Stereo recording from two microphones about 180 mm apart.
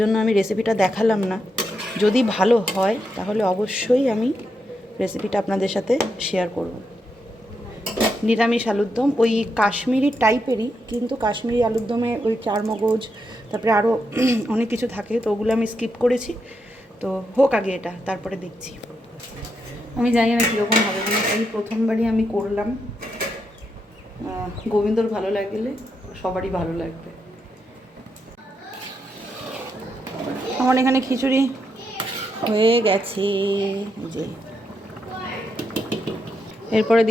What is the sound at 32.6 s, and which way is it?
Speech, 30° right (ahead or behind).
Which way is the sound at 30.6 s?
15° right (ahead or behind).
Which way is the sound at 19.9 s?
5° right (ahead or behind).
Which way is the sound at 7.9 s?
5° right (ahead or behind).